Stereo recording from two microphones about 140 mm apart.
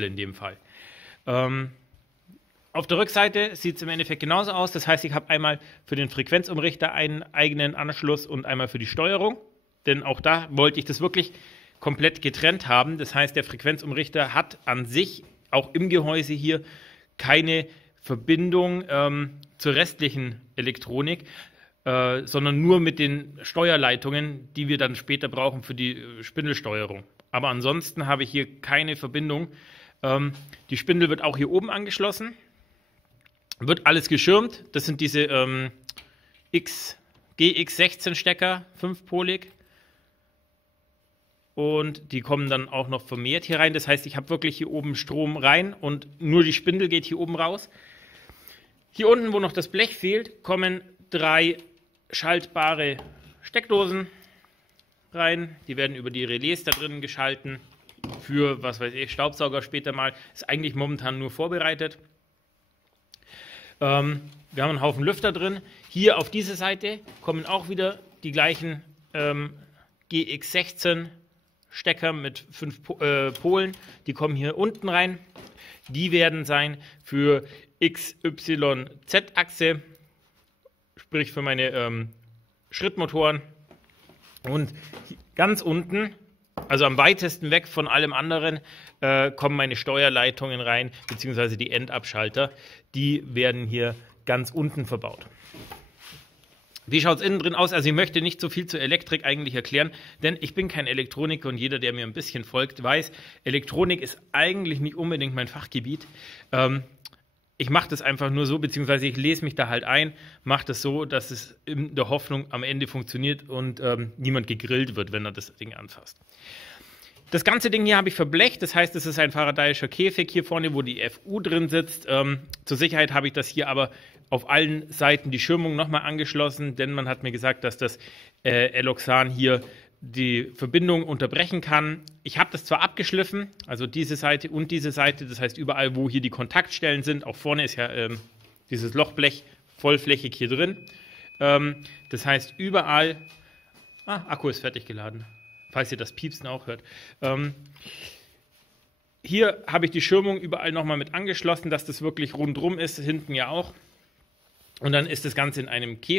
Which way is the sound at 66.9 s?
5° right (ahead or behind).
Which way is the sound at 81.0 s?
Centre (ahead or behind).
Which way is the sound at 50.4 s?
Centre (ahead or behind).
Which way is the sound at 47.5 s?
10° right (ahead or behind).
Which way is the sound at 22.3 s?
10° right (ahead or behind).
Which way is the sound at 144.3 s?
Centre (ahead or behind).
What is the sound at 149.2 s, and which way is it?
A man's voice, centre (ahead or behind).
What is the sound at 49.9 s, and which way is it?
Speech, 15° right (ahead or behind).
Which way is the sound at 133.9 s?
Centre (ahead or behind).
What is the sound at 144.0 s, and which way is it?
Speech, 20° left (ahead or behind).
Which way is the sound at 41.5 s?
5° left (ahead or behind).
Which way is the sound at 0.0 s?
5° right (ahead or behind).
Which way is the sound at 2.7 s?
Centre (ahead or behind).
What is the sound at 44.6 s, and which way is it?
Speech, 5° left (ahead or behind).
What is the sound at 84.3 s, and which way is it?
Speech, 15° right (ahead or behind).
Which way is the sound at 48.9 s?
Centre (ahead or behind).